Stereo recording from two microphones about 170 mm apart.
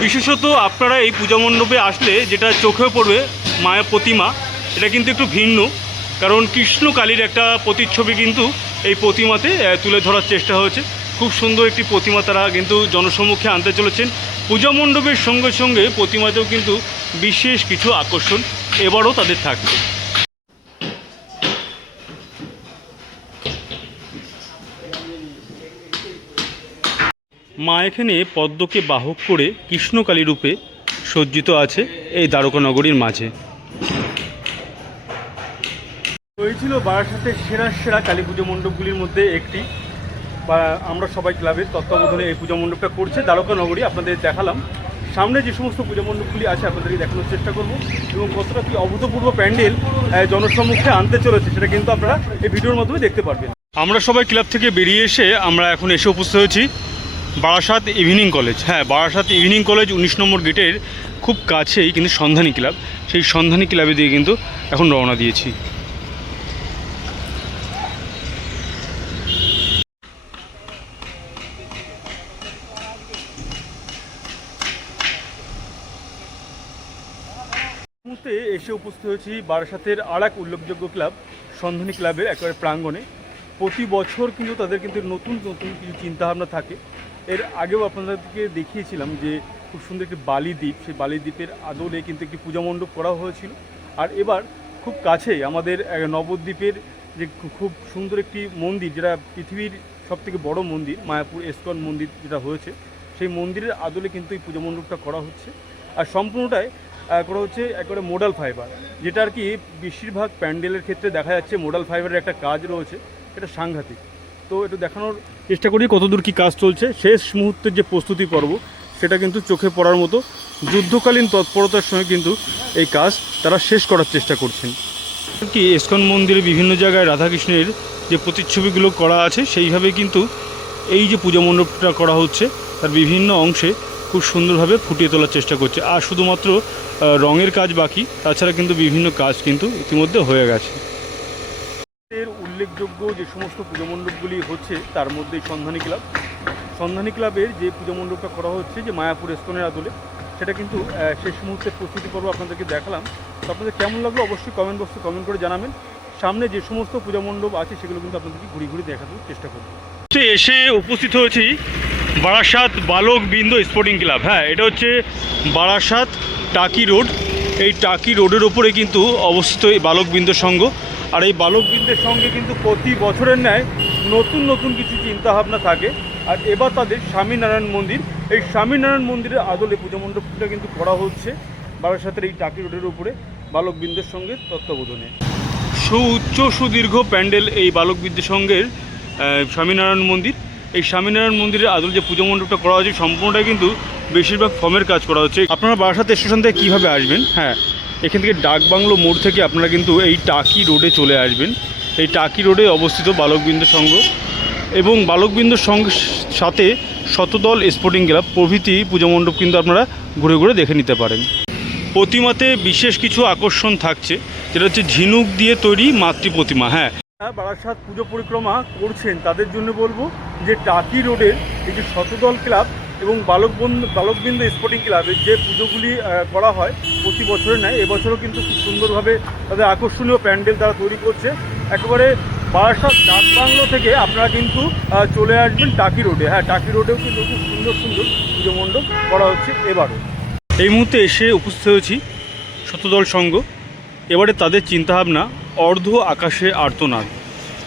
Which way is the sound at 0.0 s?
Centre (ahead or behind).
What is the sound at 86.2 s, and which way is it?
Speech, centre (ahead or behind).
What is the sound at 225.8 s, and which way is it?
Speech, 15° right (ahead or behind).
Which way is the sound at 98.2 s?
5° left (ahead or behind).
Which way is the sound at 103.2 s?
Centre (ahead or behind).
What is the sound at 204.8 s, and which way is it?
Speech, 5° left (ahead or behind).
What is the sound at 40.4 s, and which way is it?
Speech, 5° right (ahead or behind).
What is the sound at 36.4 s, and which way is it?
Speech, 10° right (ahead or behind).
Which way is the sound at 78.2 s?
Centre (ahead or behind).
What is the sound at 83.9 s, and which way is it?
Speech, centre (ahead or behind).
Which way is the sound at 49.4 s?
5° right (ahead or behind).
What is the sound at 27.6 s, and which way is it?
Speech, 10° left (ahead or behind).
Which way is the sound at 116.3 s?
40° right (ahead or behind).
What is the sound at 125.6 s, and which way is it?
Speech, 15° left (ahead or behind).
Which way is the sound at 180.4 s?
10° right (ahead or behind).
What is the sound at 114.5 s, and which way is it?
Speech, 5° right (ahead or behind).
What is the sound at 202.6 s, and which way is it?
Speech, 5° left (ahead or behind).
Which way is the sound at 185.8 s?
5° left (ahead or behind).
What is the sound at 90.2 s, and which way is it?
Speech, 5° left (ahead or behind).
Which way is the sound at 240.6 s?
5° left (ahead or behind).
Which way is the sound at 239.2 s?
15° right (ahead or behind).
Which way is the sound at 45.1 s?
Centre (ahead or behind).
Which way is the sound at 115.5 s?
70° right (ahead or behind).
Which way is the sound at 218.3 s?
15° right (ahead or behind).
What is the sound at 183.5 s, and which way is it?
Speech, 5° right (ahead or behind).